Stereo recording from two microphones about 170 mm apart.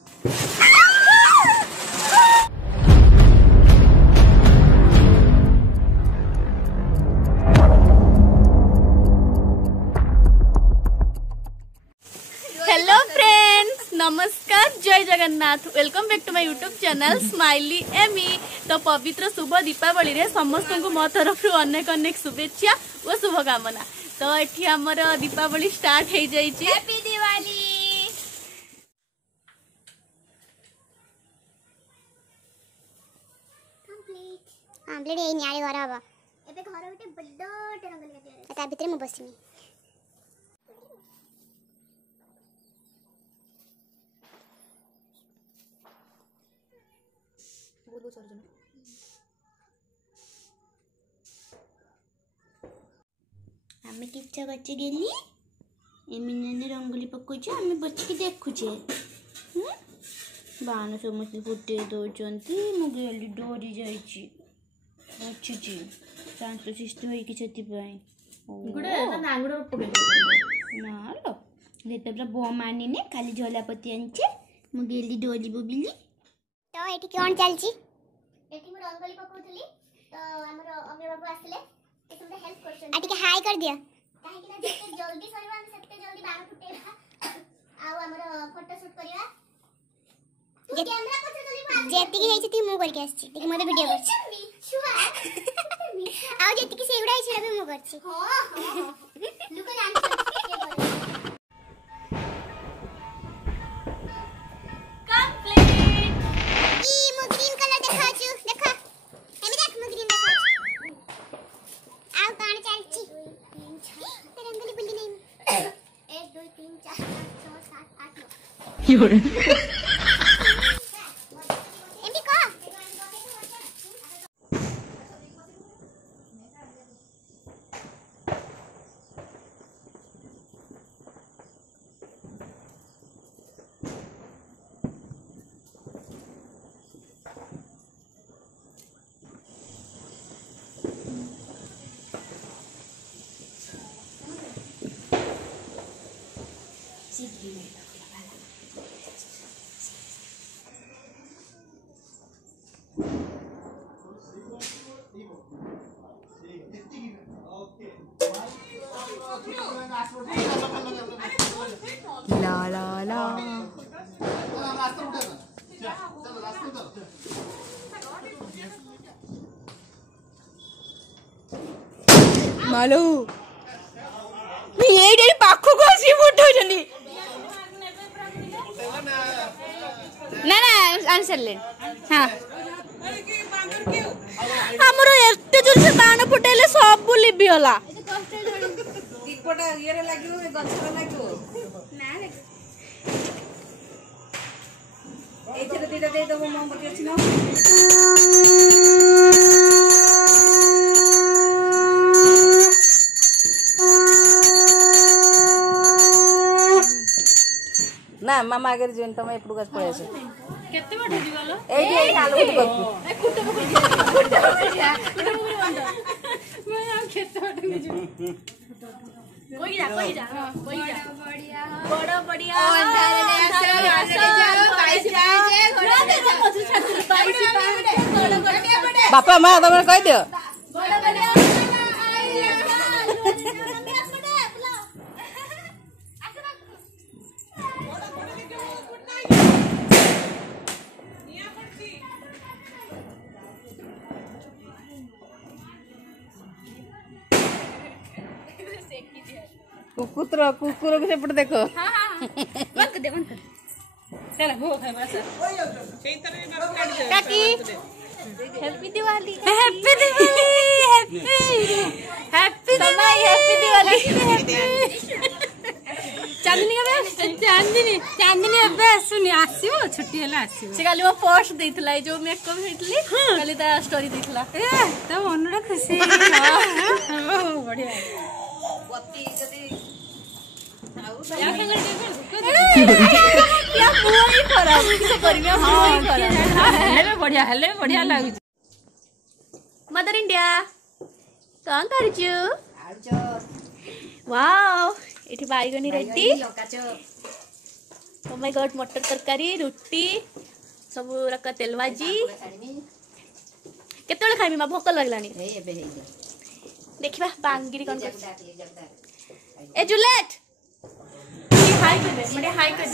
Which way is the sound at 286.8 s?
Centre (ahead or behind).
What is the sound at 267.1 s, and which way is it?
A woman's voice, 50° left (ahead or behind).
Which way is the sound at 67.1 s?
20° right (ahead or behind).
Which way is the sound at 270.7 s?
10° right (ahead or behind).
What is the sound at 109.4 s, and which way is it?
Clang, 5° right (ahead or behind).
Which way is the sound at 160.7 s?
15° left (ahead or behind).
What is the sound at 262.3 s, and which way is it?
A woman's voice, 10° left (ahead or behind).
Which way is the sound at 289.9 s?
10° left (ahead or behind).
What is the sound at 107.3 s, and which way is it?
Children playing, centre (ahead or behind).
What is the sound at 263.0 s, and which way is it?
A woman's voice, 10° right (ahead or behind).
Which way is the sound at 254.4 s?
70° left (ahead or behind).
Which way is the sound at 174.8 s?
20° left (ahead or behind).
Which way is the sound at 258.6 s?
10° right (ahead or behind).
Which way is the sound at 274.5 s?
10° left (ahead or behind).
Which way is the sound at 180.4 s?
5° left (ahead or behind).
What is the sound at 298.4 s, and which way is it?
A woman's voice, 10° left (ahead or behind).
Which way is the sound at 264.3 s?
15° left (ahead or behind).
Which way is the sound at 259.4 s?
10° left (ahead or behind).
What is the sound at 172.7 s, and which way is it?
Speech, 15° left (ahead or behind).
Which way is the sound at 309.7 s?
5° left (ahead or behind).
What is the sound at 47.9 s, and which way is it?
Speech, 5° left (ahead or behind).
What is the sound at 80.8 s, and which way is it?
A child's voice, 15° left (ahead or behind).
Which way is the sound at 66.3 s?
15° right (ahead or behind).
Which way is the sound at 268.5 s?
20° left (ahead or behind).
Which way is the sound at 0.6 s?
10° right (ahead or behind).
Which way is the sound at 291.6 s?
10° left (ahead or behind).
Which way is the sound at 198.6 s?
55° left (ahead or behind).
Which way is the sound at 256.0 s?
90° left.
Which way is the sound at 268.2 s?
45° left (ahead or behind).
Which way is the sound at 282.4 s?
20° right (ahead or behind).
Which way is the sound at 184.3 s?
15° left (ahead or behind).